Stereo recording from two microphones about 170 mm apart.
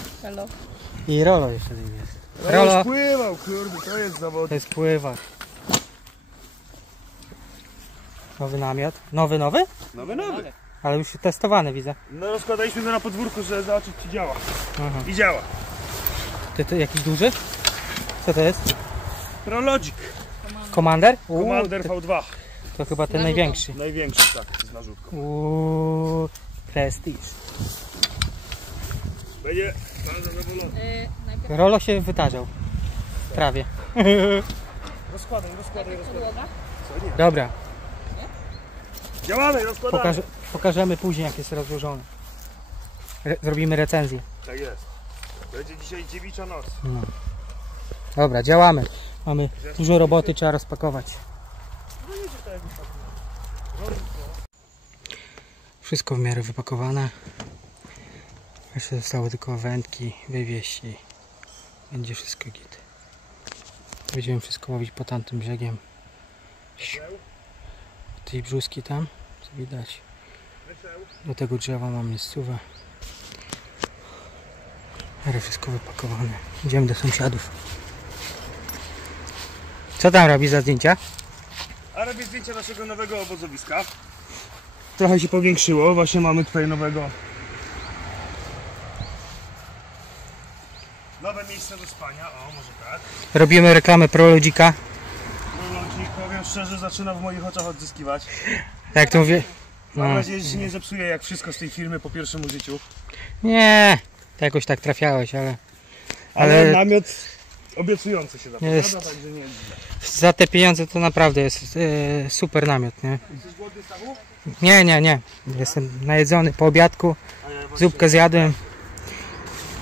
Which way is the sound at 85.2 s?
40° right (ahead or behind).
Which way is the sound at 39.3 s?
15° right (ahead or behind).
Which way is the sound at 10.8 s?
15° left (ahead or behind).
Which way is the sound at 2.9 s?
25° left (ahead or behind).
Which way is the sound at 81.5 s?
Centre (ahead or behind).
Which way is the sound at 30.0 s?
85° left.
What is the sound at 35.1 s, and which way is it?
Speech, 35° left (ahead or behind).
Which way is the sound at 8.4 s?
20° left (ahead or behind).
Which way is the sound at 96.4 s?
5° right (ahead or behind).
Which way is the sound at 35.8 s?
70° left (ahead or behind).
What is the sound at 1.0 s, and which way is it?
Speech, 25° right (ahead or behind).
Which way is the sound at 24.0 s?
30° right (ahead or behind).